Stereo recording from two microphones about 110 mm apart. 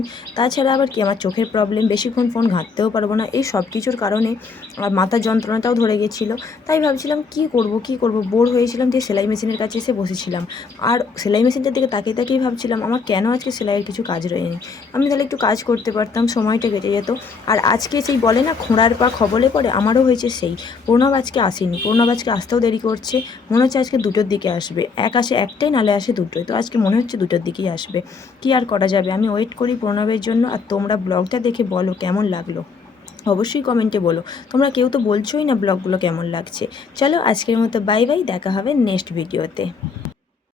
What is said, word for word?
তাছাড়া আবার কি আমার চোখের প্রবলেম, বেশিক্ষণ ফোন ঘাঁটতেও পারবো না, এই সব কিছুর কারণে আমার মাথার যন্ত্রণাটাও ধরে গেছিলো। তাই ভাবছিলাম কি করব কি করব বোর হয়েছিলাম, যে সেলাই মেশিনের কাছে এসে বসেছিলাম আর সেলাই মেশিনটার দিকে তাকিয়ে তাকিয়ে ভাবছিলাম আমার কেন আজকে সেলাইয়ের কিছু কাজ রয়েনি, আমি তাহলে একটু কাজ করতে পারতাম, সময়টা কেটে যেত। আর আজকে সেই বলে না খোঁড়ার পা খবলে পড়ে, আমারও হয়েছে সেই। প্রণব আজকে আসেনি, প্রণব আজকে আসতেও দেরি করছে, মনে হচ্ছে আজকে দুটোর দিকে আসবে, এক আসে একটাই নালে আসে দুটোই, তো আজকে মনে হচ্ছে দুটোর দিকেই আসবে। কি আর করা যাবে, আমি ওয়েট করি প্রণবের জন্য। আর তোমরা ব্লগটা দেখে বলো কেমন লাগলো, অবশ্যই কমেন্টে বলো, তোমরা কেউ তো বলছোই না ব্লগগুলো কেমন লাগছে। চলো আজকের মতো বাই বাই, দেখা হবে নেক্সট ভিডিওতে।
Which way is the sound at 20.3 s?
40° left (ahead or behind).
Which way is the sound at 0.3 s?
40° left (ahead or behind).